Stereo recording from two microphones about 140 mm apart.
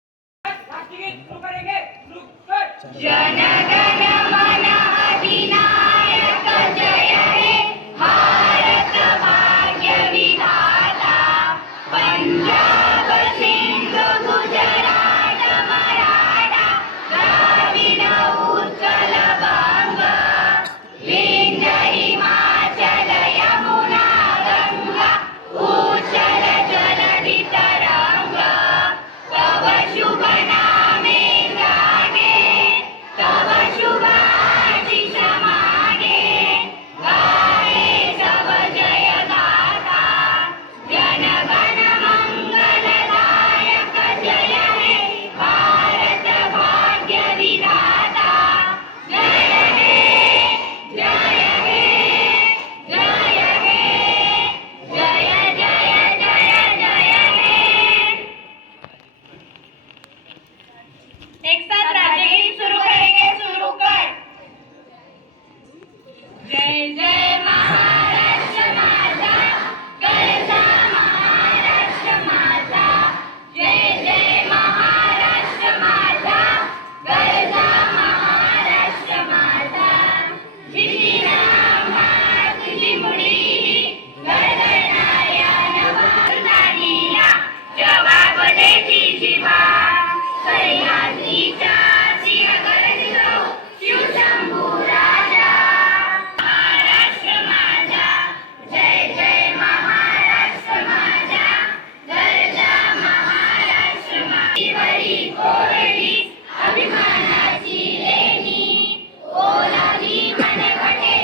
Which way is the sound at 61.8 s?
75° right (ahead or behind).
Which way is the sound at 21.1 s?
45° right (ahead or behind).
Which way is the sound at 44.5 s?
45° right (ahead or behind).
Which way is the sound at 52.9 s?
45° right (ahead or behind).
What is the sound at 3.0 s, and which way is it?
Music, 60° right (ahead or behind).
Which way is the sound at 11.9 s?
50° right (ahead or behind).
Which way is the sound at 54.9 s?
50° right (ahead or behind).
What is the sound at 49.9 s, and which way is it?
Vehicle, 45° right (ahead or behind).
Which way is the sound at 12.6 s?
50° right (ahead or behind).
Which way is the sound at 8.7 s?
50° right (ahead or behind).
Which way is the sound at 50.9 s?
45° right (ahead or behind).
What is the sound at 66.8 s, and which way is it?
Music, 40° right (ahead or behind).